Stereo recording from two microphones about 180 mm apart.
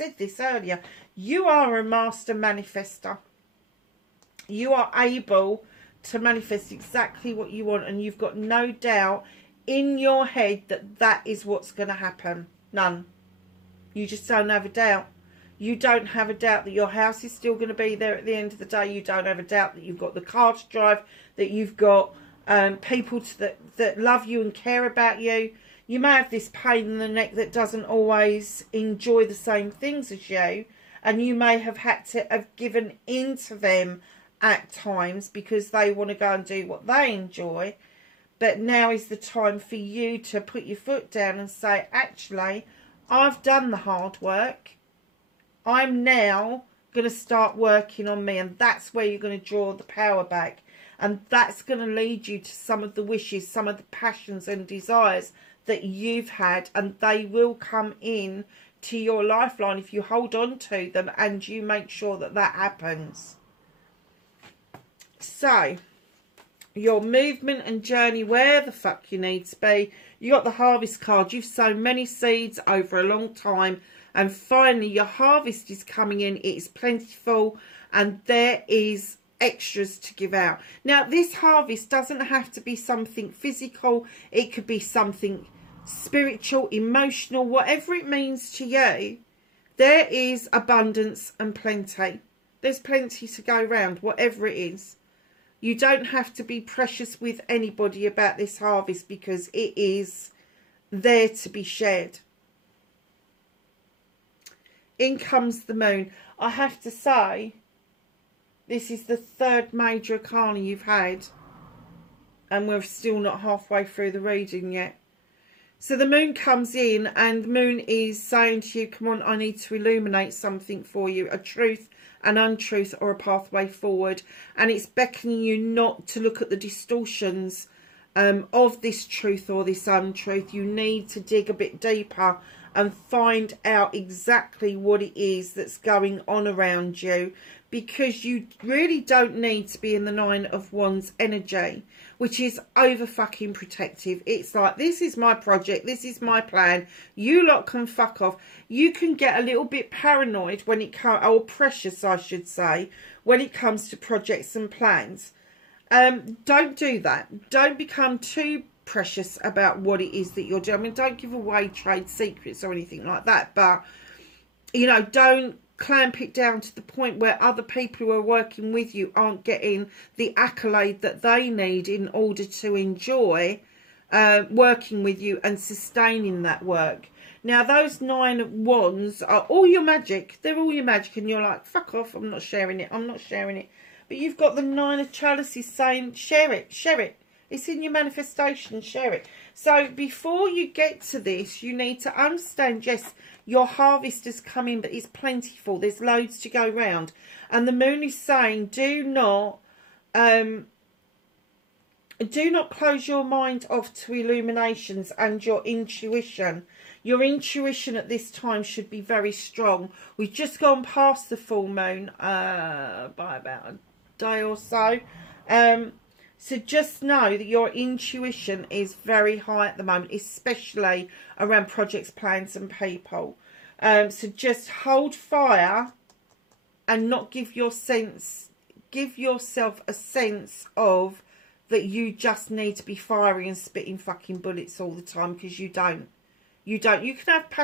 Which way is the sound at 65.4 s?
50° left (ahead or behind).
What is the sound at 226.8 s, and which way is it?
Speech, 50° left (ahead or behind).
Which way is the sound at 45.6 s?
45° left (ahead or behind).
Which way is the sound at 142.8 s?
55° left (ahead or behind).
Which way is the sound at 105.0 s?
60° left (ahead or behind).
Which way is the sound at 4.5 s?
45° left (ahead or behind).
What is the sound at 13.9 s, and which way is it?
Speech, 45° left (ahead or behind).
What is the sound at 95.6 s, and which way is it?
Speech, 55° left (ahead or behind).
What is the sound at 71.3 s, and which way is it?
Speech, 55° left (ahead or behind).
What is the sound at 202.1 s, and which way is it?
Speech, 45° left (ahead or behind).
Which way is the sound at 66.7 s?
45° left (ahead or behind).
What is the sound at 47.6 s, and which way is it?
Speech, 50° left (ahead or behind).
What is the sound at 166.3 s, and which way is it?
Speech, 55° left (ahead or behind).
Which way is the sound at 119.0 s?
55° left (ahead or behind).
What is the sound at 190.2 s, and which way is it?
Speech, 45° left (ahead or behind).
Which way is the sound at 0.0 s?
45° left (ahead or behind).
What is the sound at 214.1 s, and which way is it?
Speech, 50° left (ahead or behind).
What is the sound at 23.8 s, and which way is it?
Speech, 45° left (ahead or behind).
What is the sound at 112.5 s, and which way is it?
Speech, 50° left (ahead or behind).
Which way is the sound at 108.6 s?
45° left (ahead or behind).